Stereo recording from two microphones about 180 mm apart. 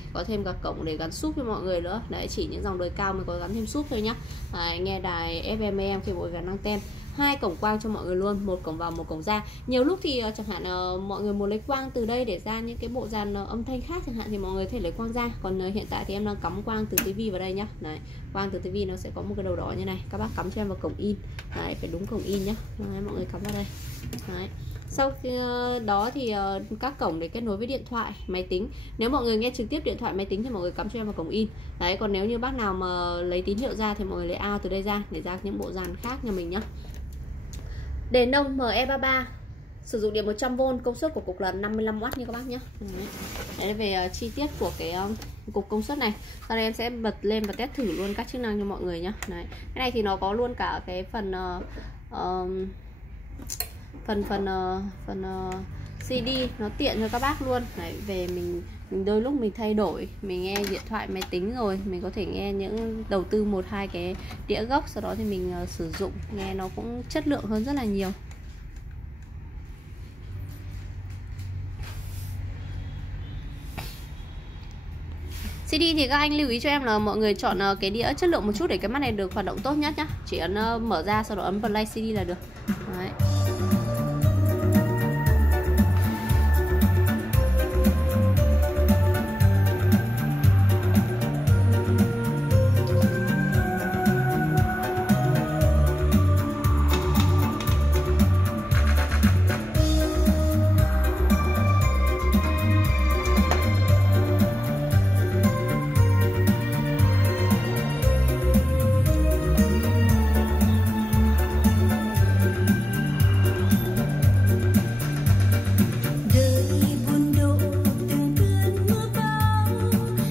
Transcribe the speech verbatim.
có thêm cả cổng để gắn súp cho mọi người nữa. Đấy, chỉ những dòng đời cao mới có gắn thêm súp thôi nhá. Đấy, nghe đài ép em a em khi mọi người gắn anten, hai cổng quang cho mọi người luôn, một cổng vào một cổng ra. Nhiều lúc thì uh, chẳng hạn uh, mọi người muốn lấy quang từ đây để ra những cái bộ dàn uh, âm thanh khác chẳng hạn thì mọi người có thể lấy quang ra. Còn uh, hiện tại thì em đang cắm quang từ tivi vào đây nhá. Đấy, quang từ tivi nó sẽ có một cái đầu đỏ như này, các bác cắm cho em vào cổng in. Đấy, phải đúng cổng in nhá. Đấy, mọi người cắm vào đây. Đấy. Sau đó thì các cổng để kết nối với điện thoại, máy tính. Nếu mọi người nghe trực tiếp điện thoại, máy tính thì mọi người cắm cho em vào cổng in. Đấy, còn nếu như bác nào mà lấy tín hiệu ra thì mọi người lấy out từ đây ra để ra những bộ dàn khác nhà mình nhá. Đèn nông M E ba ba sử dụng điện một trăm vôn, công suất của cục là năm mươi lăm oát như các bác nhé. Đấy. Đấy, về uh, chi tiết của cái um, cục công suất này. Sau đây em sẽ bật lên và test thử luôn các chức năng cho mọi người nhé. Đấy. Cái này thì nó có luôn cả cái phần uh, um, phần phần uh, phần uh, xê đê, nó tiện cho các bác luôn. Đấy, về mình mình đôi lúc mình thay đổi, mình nghe điện thoại máy tính rồi mình có thể nghe những đầu tư một hai cái đĩa gốc, sau đó thì mình uh, sử dụng nghe nó cũng chất lượng hơn rất là nhiều. xê đê thì các anh lưu ý cho em là mọi người chọn cái đĩa chất lượng một chút để cái mắt này được hoạt động tốt nhất nhá. Chỉ ấn uh, mở ra sau đó ấn play xê đê là được. Đấy.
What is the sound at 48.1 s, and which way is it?
A woman's voice, 5° left (ahead or behind).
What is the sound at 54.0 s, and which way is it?
A woman's voice, 10° left (ahead or behind).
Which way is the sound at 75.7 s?
Centre (ahead or behind).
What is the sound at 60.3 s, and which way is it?
A woman's voice, centre (ahead or behind).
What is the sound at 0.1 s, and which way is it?
Speech, 25° left (ahead or behind).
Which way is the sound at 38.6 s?
25° left (ahead or behind).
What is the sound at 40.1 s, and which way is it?
A woman's voice, 30° left (ahead or behind).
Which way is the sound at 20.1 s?
25° left (ahead or behind).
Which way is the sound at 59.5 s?
15° right (ahead or behind).